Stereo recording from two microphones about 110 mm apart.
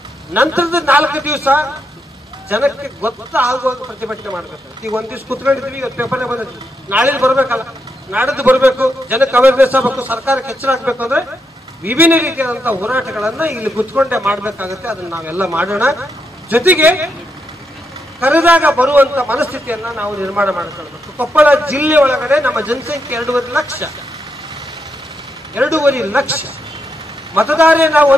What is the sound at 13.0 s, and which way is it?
Speech, centre (ahead or behind).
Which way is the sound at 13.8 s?
15° right (ahead or behind).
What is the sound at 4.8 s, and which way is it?
A man's voice, 25° right (ahead or behind).